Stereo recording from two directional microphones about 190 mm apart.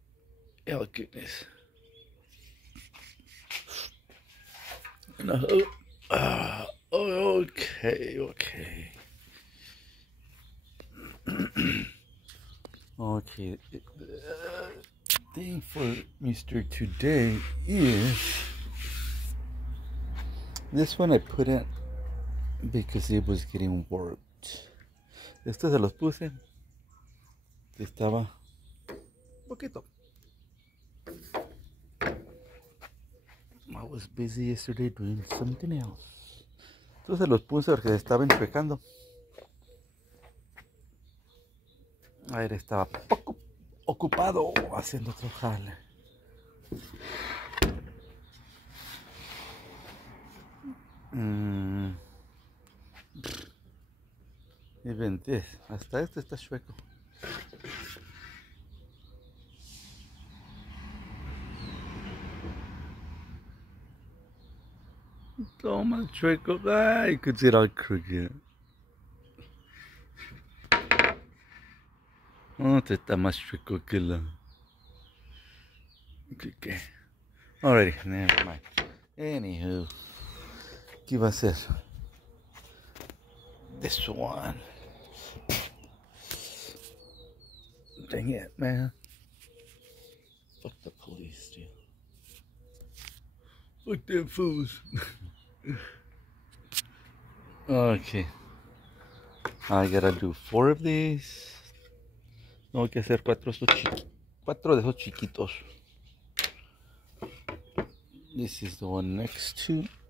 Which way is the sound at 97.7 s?
5° left (ahead or behind).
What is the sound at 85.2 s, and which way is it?
Sneeze, 45° left (ahead or behind).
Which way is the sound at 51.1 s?
15° right (ahead or behind).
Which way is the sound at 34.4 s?
10° right (ahead or behind).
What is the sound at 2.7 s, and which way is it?
Beatboxing, 60° right (ahead or behind).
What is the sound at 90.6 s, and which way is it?
Speech, 45° left (ahead or behind).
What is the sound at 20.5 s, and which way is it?
Speech, 20° right (ahead or behind).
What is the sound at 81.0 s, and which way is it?
Speech, 20° right (ahead or behind).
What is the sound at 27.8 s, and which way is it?
Speech, 30° right (ahead or behind).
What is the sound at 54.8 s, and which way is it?
Speech, 5° right (ahead or behind).